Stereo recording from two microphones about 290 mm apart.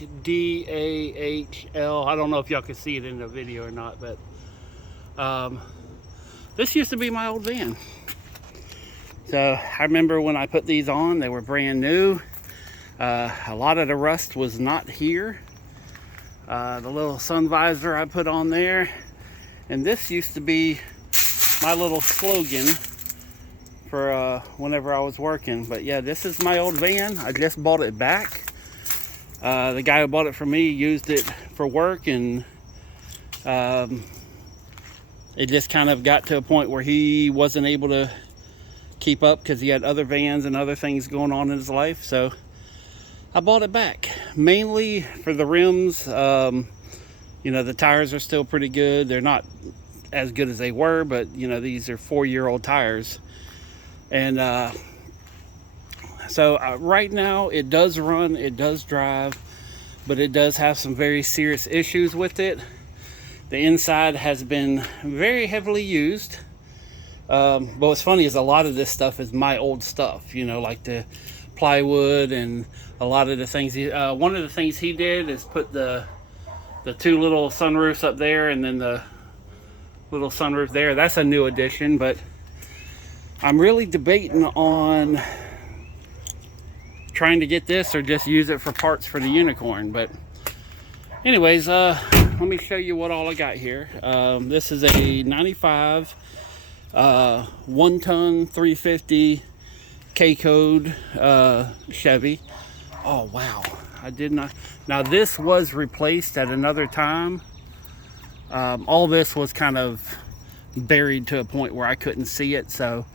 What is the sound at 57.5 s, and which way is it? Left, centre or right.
Speech, centre.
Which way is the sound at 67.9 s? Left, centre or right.
Centre.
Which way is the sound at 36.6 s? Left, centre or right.
Centre.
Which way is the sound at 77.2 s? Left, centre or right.
Right.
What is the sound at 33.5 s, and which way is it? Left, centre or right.
Speech, centre.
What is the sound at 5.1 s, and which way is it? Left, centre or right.
Speech, centre.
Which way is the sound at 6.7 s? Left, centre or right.
Centre.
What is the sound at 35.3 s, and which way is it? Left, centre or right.
Speech, centre.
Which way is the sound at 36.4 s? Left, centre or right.
Right.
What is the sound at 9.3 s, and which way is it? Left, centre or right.
Speech, centre.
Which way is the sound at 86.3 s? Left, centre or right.
Right.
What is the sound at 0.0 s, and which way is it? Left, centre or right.
Speech, centre.